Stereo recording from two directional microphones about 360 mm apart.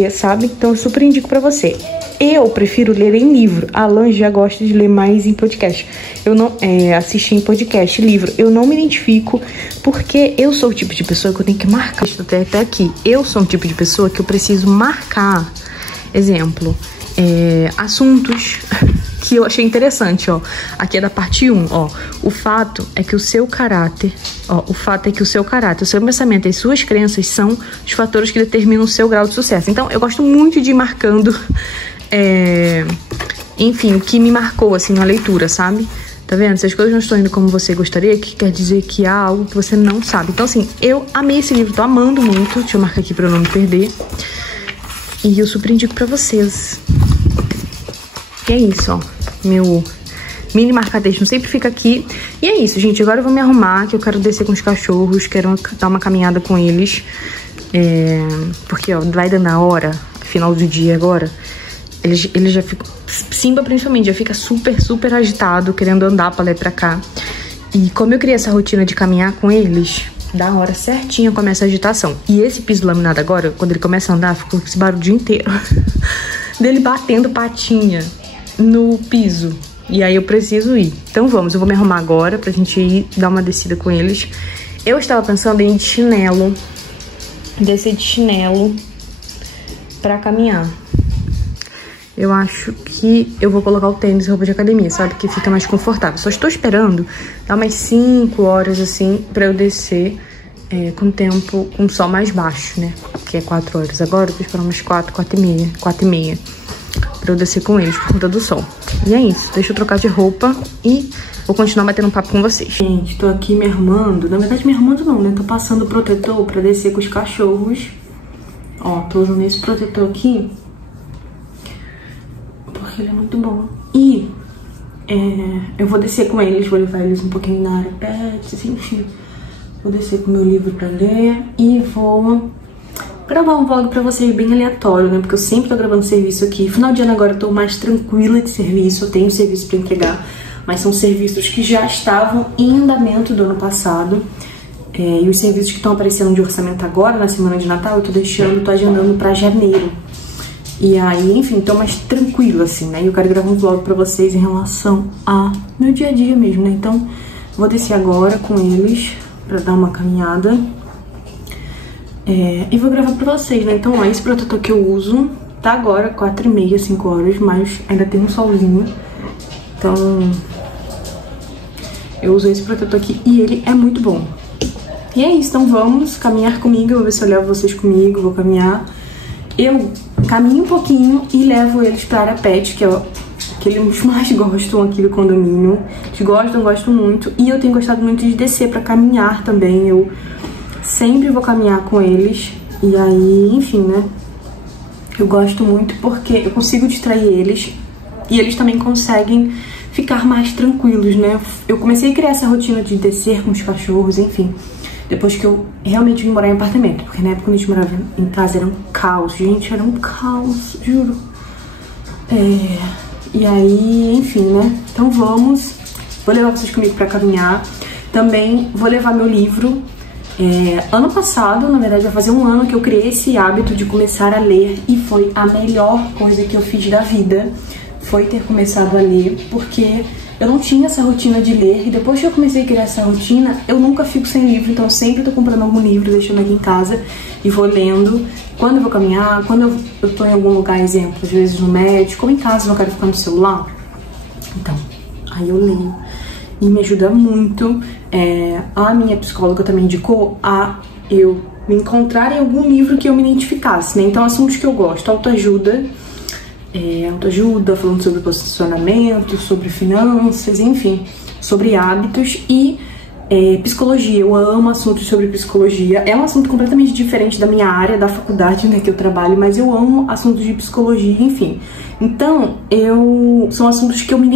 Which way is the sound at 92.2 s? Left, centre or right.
Centre.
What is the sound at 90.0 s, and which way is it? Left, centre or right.
A woman's voice, centre.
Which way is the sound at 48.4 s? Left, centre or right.
Centre.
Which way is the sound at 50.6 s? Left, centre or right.
Centre.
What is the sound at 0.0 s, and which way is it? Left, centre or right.
Speech, centre.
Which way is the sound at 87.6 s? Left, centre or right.
Left.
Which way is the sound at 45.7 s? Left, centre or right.
Centre.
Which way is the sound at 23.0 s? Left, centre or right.
Centre.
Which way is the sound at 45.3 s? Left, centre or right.
Centre.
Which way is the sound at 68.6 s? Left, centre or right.
Centre.